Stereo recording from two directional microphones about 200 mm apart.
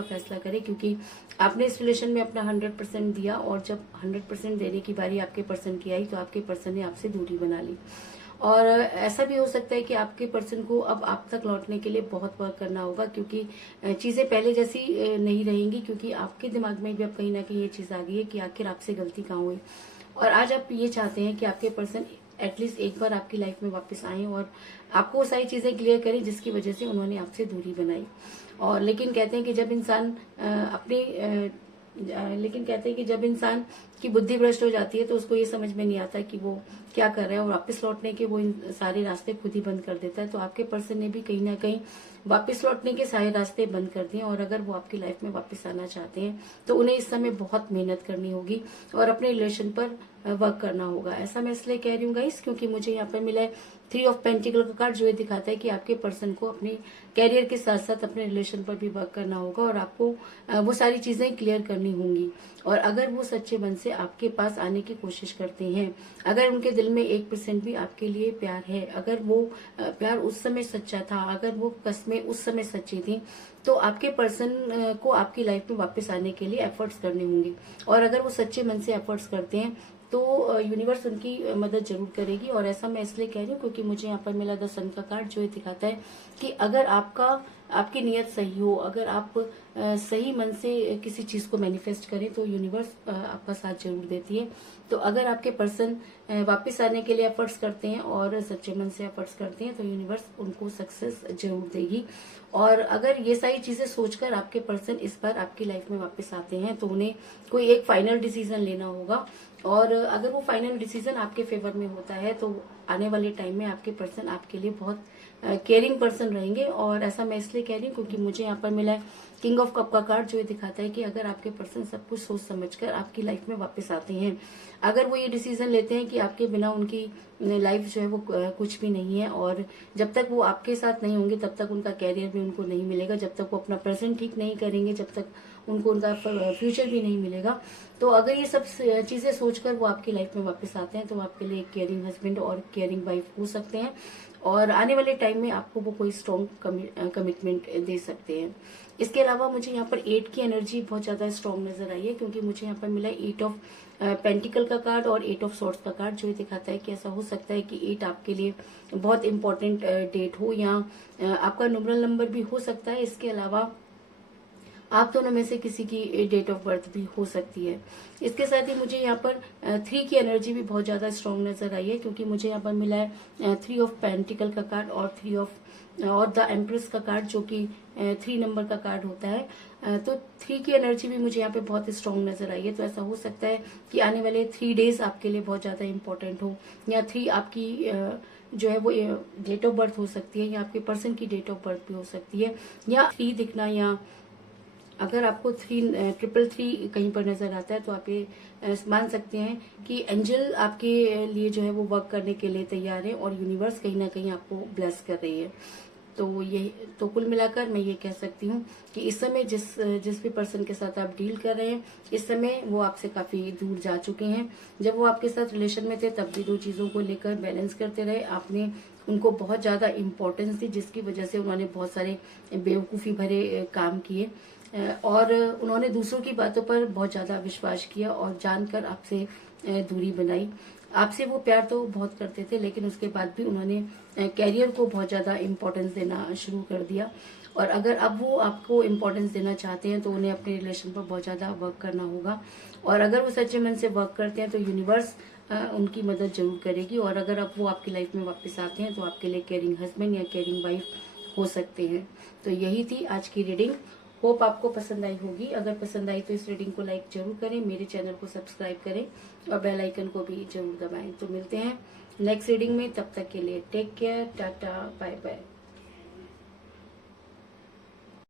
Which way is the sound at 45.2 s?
40° right (ahead or behind).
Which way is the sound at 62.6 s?
45° right (ahead or behind).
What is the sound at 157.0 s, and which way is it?
A woman's voice, 35° right (ahead or behind).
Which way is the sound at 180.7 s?
45° right (ahead or behind).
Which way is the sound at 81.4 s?
35° right (ahead or behind).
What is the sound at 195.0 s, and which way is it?
A woman's voice, 40° right (ahead or behind).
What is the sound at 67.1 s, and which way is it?
Speech, 45° right (ahead or behind).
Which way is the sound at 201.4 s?
40° right (ahead or behind).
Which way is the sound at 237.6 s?
45° right (ahead or behind).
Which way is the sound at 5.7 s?
40° right (ahead or behind).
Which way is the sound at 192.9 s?
40° right (ahead or behind).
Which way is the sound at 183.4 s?
40° right (ahead or behind).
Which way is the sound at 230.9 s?
45° right (ahead or behind).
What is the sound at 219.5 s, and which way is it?
Speech, 50° right (ahead or behind).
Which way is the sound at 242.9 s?
50° right (ahead or behind).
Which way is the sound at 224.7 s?
45° right (ahead or behind).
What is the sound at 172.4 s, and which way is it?
A woman's voice, 25° right (ahead or behind).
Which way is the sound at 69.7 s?
45° right (ahead or behind).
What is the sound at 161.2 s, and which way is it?
Speech, 45° right (ahead or behind).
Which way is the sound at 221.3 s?
45° right (ahead or behind).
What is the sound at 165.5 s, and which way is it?
A woman's voice, 40° right (ahead or behind).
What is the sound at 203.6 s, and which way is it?
Speech, 40° right (ahead or behind).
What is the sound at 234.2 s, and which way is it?
Speech, 50° right (ahead or behind).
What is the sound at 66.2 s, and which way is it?
Speech, 45° right (ahead or behind).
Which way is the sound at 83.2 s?
35° right (ahead or behind).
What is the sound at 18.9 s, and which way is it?
Speech, 40° right (ahead or behind).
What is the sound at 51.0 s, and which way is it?
A woman's voice, 45° right (ahead or behind).